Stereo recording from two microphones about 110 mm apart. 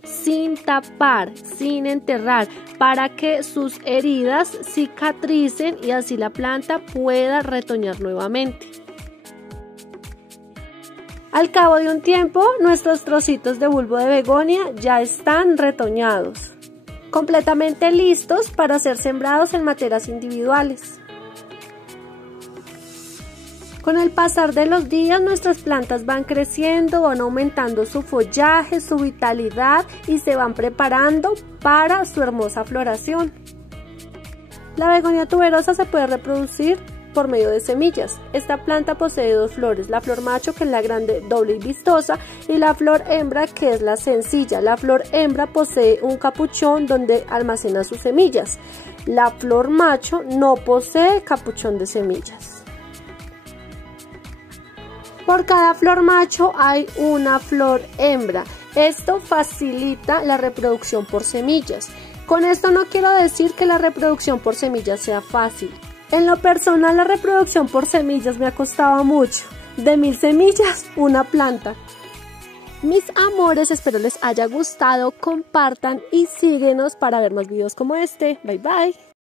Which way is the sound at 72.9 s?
55° left (ahead or behind).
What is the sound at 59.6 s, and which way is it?
A woman's voice, 25° left (ahead or behind).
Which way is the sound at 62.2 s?
25° left (ahead or behind).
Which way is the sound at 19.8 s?
20° left (ahead or behind).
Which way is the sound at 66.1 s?
25° left (ahead or behind).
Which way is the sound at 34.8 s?
25° left (ahead or behind).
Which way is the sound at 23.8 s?
30° left (ahead or behind).